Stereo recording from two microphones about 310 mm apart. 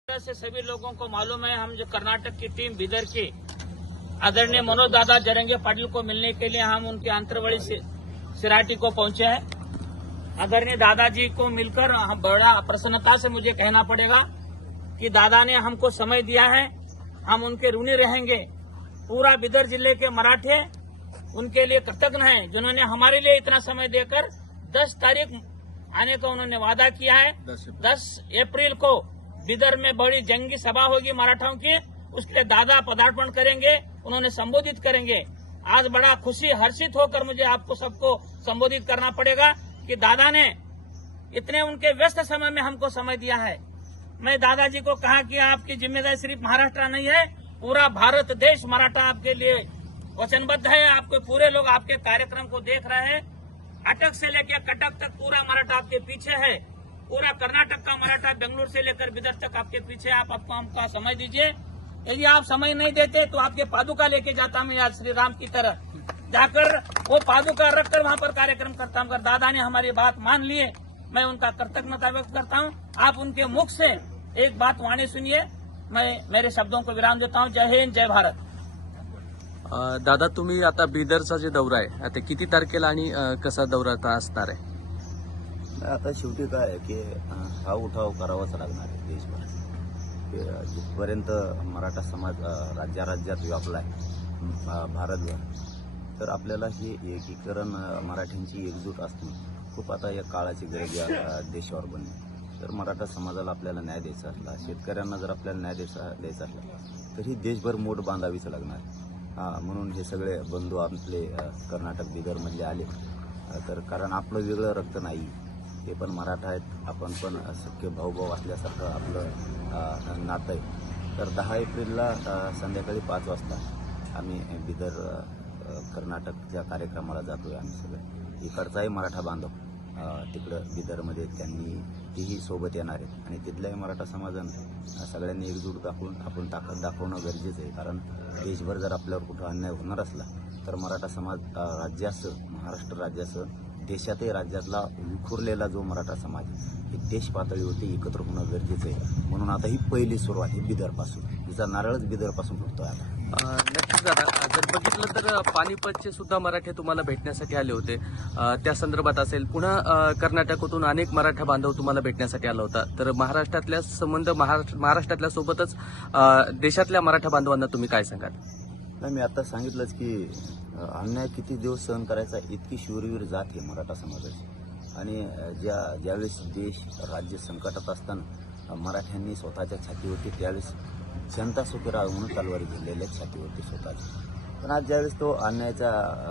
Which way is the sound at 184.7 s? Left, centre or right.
Centre.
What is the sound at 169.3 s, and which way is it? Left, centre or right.
Speech, centre.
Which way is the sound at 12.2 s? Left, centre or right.
Centre.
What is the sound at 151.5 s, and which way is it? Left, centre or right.
Speech, centre.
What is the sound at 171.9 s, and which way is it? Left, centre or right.
Speech, centre.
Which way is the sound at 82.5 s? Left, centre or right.
Centre.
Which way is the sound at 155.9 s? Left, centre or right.
Centre.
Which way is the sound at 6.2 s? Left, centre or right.
Left.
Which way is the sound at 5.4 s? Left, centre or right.
Centre.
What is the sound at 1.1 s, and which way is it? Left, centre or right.
Speech, centre.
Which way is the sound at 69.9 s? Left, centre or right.
Centre.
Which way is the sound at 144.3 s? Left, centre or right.
Centre.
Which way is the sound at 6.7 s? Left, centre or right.
Centre.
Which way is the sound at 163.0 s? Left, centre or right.
Centre.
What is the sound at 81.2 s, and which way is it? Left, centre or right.
A man's voice, centre.